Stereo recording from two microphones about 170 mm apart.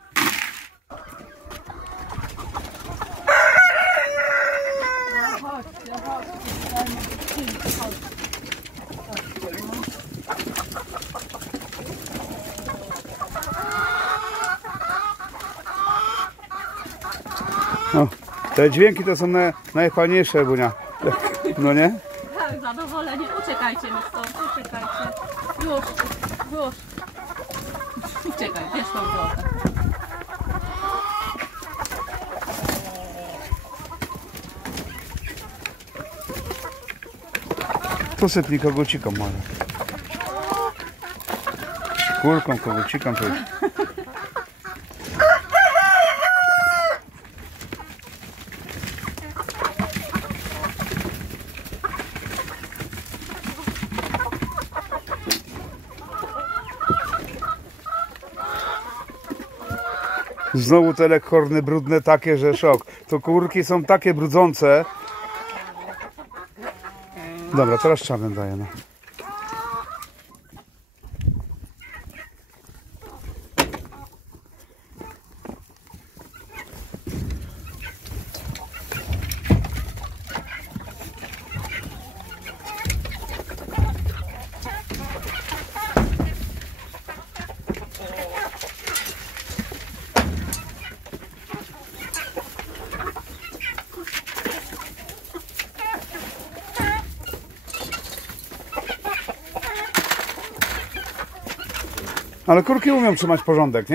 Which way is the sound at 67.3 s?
Centre (ahead or behind).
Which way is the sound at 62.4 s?
Centre (ahead or behind).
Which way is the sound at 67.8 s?
Centre (ahead or behind).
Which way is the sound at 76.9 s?
30° right (ahead or behind).